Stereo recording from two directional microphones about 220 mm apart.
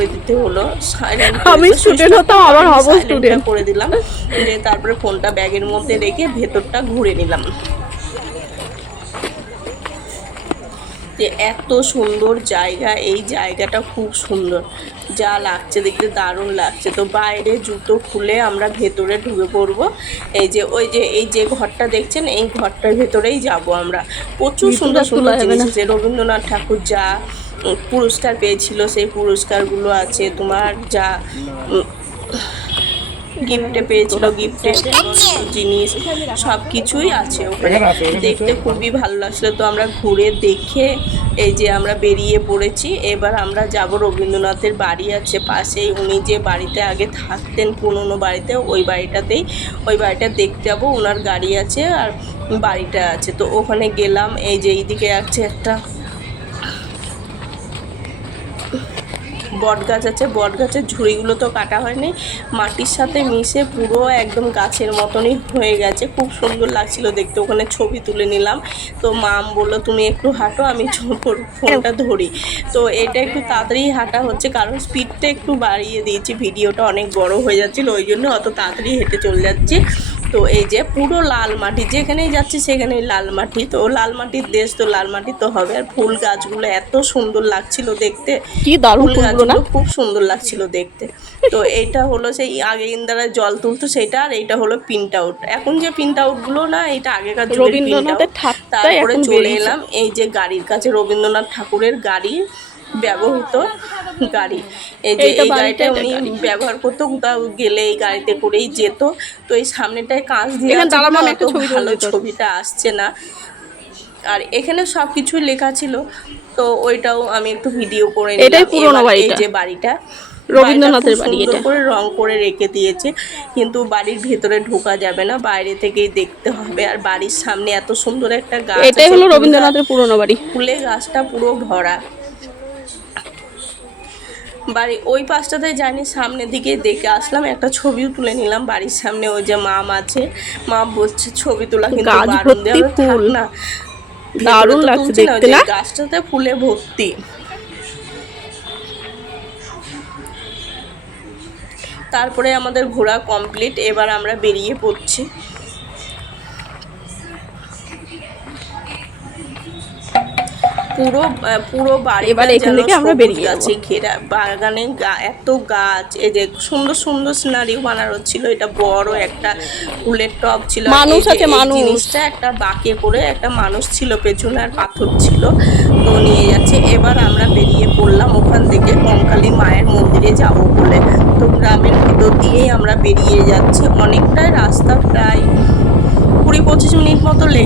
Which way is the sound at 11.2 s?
Centre (ahead or behind).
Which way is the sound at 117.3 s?
Centre (ahead or behind).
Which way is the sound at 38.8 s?
5° right (ahead or behind).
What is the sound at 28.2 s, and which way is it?
A woman's voice, 5° right (ahead or behind).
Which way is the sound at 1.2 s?
5° left (ahead or behind).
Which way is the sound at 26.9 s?
5° right (ahead or behind).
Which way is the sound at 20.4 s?
Centre (ahead or behind).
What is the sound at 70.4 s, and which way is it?
A woman's voice, centre (ahead or behind).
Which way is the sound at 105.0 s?
Centre (ahead or behind).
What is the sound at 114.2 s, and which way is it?
A woman's voice, centre (ahead or behind).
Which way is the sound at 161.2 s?
Centre (ahead or behind).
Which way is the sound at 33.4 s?
5° right (ahead or behind).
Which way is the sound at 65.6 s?
Centre (ahead or behind).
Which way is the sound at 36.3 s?
5° right (ahead or behind).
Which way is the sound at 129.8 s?
Centre (ahead or behind).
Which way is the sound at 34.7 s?
45° right (ahead or behind).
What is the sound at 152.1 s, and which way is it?
A woman's voice, centre (ahead or behind).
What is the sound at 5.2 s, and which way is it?
A woman's voice, 5° right (ahead or behind).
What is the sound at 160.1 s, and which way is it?
Wind chime, 20° left (ahead or behind).